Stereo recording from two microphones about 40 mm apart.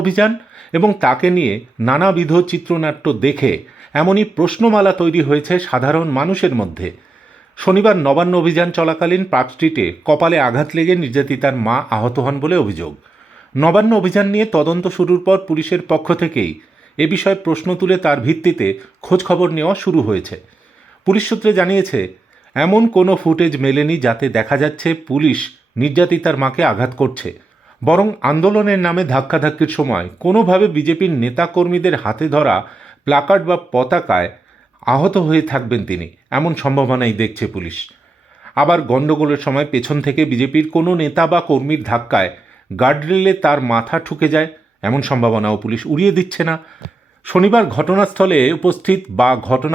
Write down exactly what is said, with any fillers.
অভিযান এবং তাকে নিয়ে নানাবিধ চিত্রনাট্য দেখে এমনই প্রশ্নমালা তৈরি হয়েছে সাধারণ মানুষের মধ্যে। শনিবার নবান্ন অভিযান চলাকালীন পার্ক স্ট্রিটে কপালে আঘাত লেগে নির্যাতিতার মা আহত হন বলে অভিযোগ। নবান্ন অভিযান নিয়ে তদন্ত শুরুর পর পুলিশের পক্ষ থেকেই এ বিষয়ে প্রশ্ন তুলে তার ভিত্তিতে খোঁজখবর নেওয়া শুরু হয়েছে। পুলিশ সূত্রে জানিয়েছে, এমন কোনো ফুটেজ মেলেনি যাতে দেখা যাচ্ছে পুলিশ নির্যাতিতার মাকে আঘাত করছে, বরং আন্দোলনের নামে ধাক্কাধাক্কির সময় কোনোভাবে বিজেপির নেতাকর্মীদের হাতে ধরা প্লাকার্ড বা পতাকায় আহত হয়ে থাকবেন তিনি, এমন সম্ভাবনাই দেখছে পুলিশ। আবার গণ্ডগোলের সময় পেছন থেকে বিজেপির কোনো নেতা বা কর্মীর ধাক্কায় গার্ডরেলে তার মাথা ঠুকে যায়, এমন সম্ভাবনাও পুলিশ উড়িয়ে দিচ্ছে না। শনিবার ঘটনাস্থলে উপস্থিত বা ঘটনা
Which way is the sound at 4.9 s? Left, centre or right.
Left.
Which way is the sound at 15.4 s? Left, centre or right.
Left.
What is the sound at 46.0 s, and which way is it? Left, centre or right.
Speech, centre.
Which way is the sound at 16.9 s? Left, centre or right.
Left.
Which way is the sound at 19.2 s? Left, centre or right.
Left.